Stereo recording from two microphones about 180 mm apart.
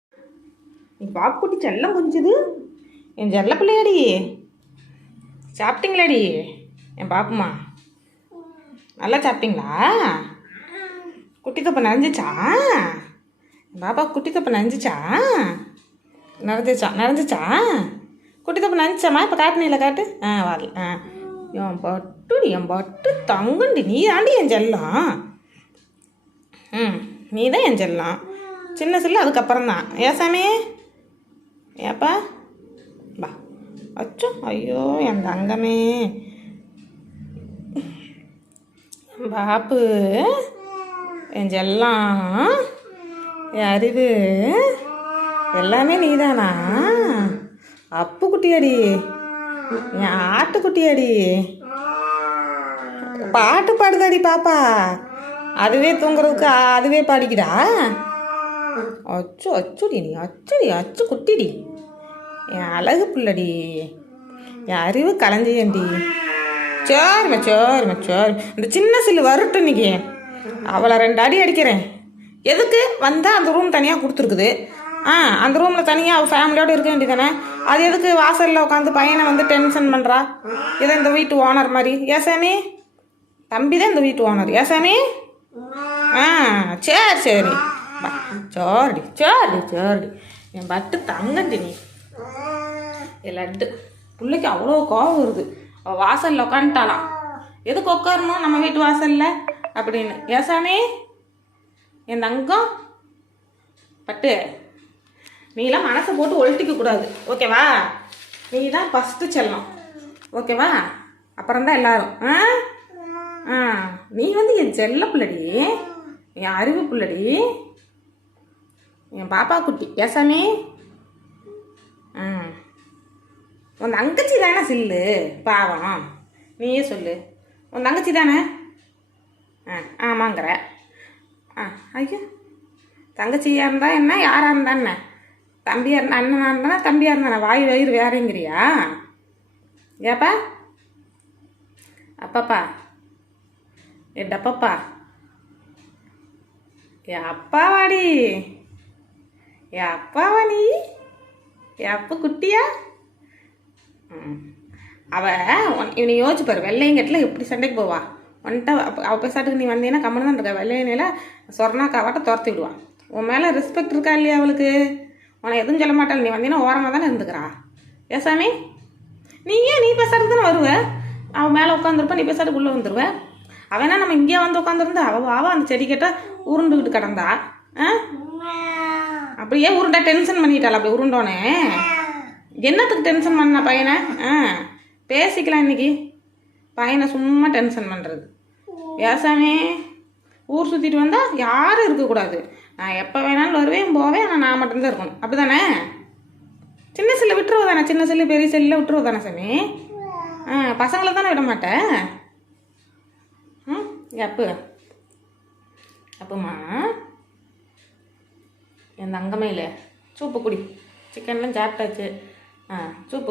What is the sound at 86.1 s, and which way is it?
A woman's voice, 5° left (ahead or behind).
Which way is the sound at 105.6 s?
Centre (ahead or behind).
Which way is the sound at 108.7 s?
15° left (ahead or behind).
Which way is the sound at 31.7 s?
5° left (ahead or behind).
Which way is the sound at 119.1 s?
20° left (ahead or behind).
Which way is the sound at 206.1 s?
10° left (ahead or behind).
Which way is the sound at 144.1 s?
10° left (ahead or behind).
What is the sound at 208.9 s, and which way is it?
A woman's voice, 5° left (ahead or behind).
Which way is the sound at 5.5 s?
5° left (ahead or behind).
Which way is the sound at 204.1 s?
5° left (ahead or behind).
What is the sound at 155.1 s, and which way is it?
A woman's voice, 5° left (ahead or behind).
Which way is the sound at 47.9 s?
15° left (ahead or behind).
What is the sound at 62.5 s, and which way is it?
A woman's voice, 15° left (ahead or behind).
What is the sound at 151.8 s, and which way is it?
A woman's voice, 5° left (ahead or behind).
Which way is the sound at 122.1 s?
20° left (ahead or behind).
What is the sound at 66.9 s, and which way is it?
A woman's voice, 15° left (ahead or behind).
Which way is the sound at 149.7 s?
5° left (ahead or behind).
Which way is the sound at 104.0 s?
Centre (ahead or behind).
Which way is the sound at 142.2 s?
10° left (ahead or behind).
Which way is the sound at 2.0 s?
15° left (ahead or behind).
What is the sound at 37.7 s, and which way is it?
Beatboxing, centre (ahead or behind).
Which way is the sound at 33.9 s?
10° left (ahead or behind).